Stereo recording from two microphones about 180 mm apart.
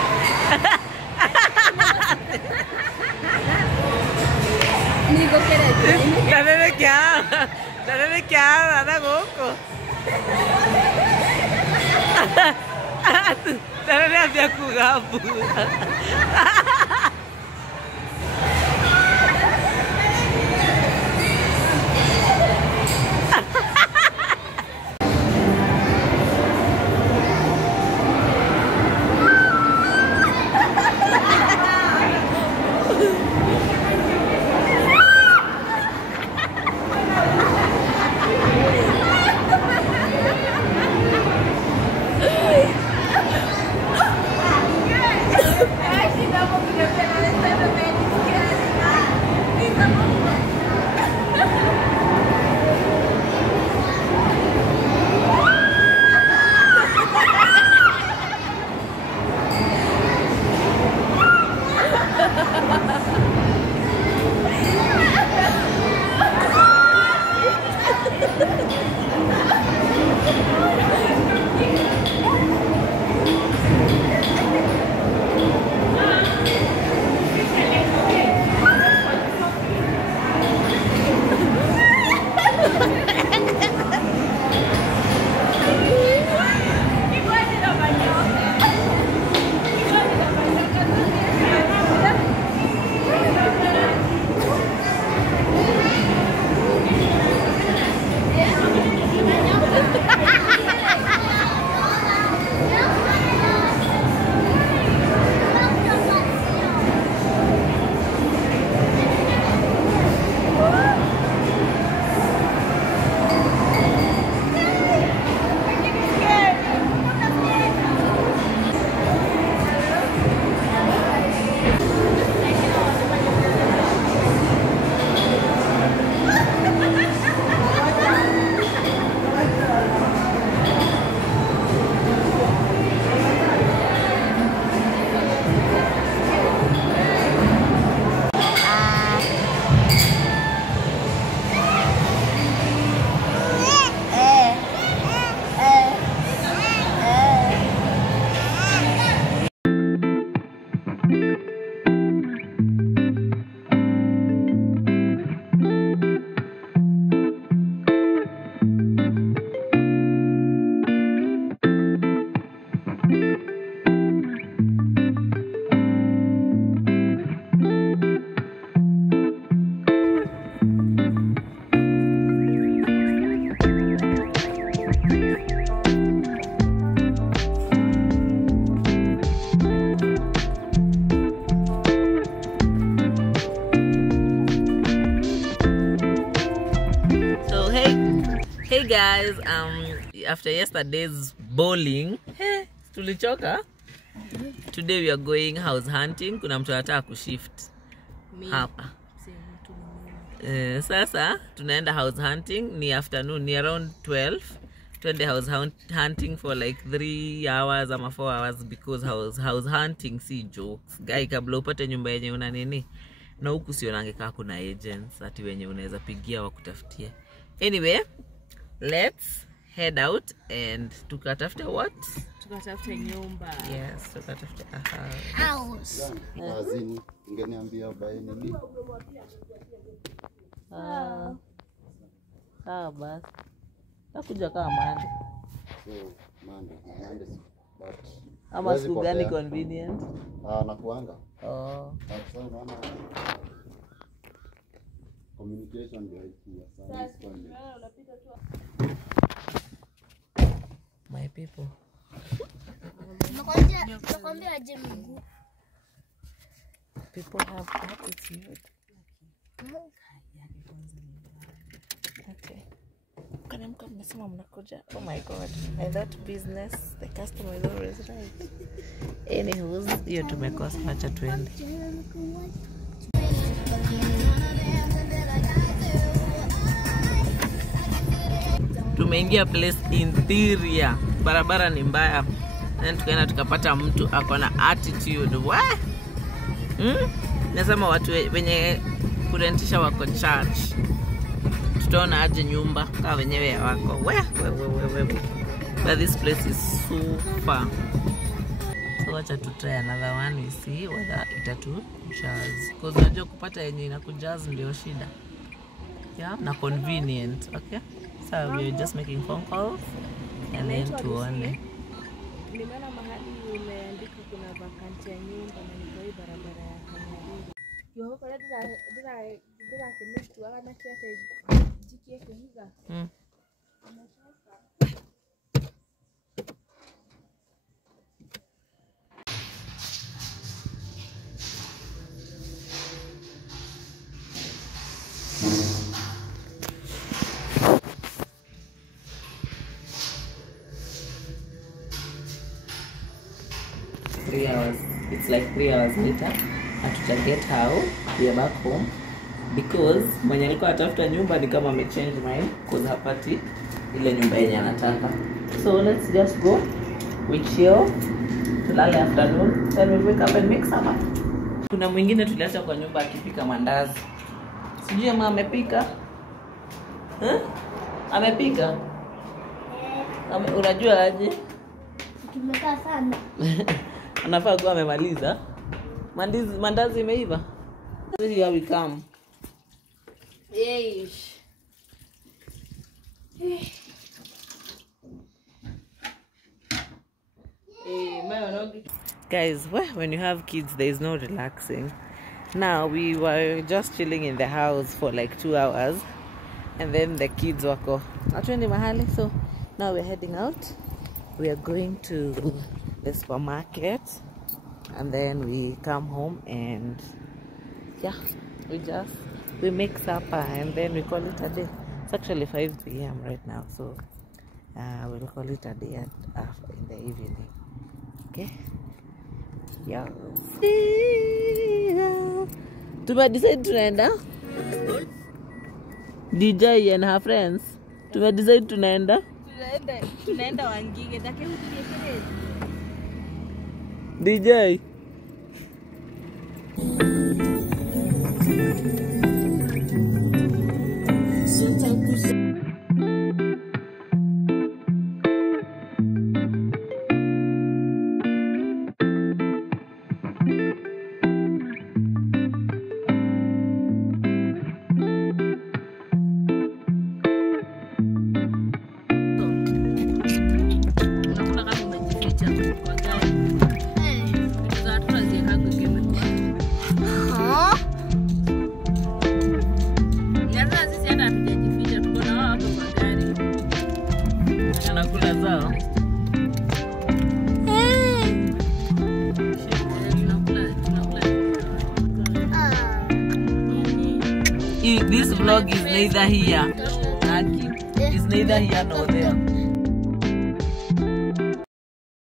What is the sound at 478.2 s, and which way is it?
Music, centre (ahead or behind).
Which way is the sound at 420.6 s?
40° left (ahead or behind).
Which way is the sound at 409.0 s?
90° left.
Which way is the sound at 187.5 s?
5° right (ahead or behind).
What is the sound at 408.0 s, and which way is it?
Speech, 25° left (ahead or behind).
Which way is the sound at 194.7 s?
Centre (ahead or behind).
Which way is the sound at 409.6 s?
10° left (ahead or behind).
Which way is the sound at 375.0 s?
15° left (ahead or behind).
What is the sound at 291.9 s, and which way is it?
Speech, 10° right (ahead or behind).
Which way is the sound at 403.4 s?
10° left (ahead or behind).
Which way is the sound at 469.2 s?
Centre (ahead or behind).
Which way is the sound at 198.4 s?
5° left (ahead or behind).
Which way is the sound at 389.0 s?
10° left (ahead or behind).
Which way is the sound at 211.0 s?
Centre (ahead or behind).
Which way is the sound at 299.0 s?
10° left (ahead or behind).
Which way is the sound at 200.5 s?
Centre (ahead or behind).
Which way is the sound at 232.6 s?
15° right (ahead or behind).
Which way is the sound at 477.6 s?
30° left (ahead or behind).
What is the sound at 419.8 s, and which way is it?
Speech, 10° left (ahead or behind).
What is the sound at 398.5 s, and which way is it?
Speech, 15° left (ahead or behind).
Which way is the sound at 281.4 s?
Centre (ahead or behind).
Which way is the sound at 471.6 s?
Centre (ahead or behind).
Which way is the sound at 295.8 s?
Centre (ahead or behind).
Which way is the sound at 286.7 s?
Centre (ahead or behind).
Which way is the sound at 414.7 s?
5° left (ahead or behind).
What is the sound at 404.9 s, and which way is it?
Speech, 20° left (ahead or behind).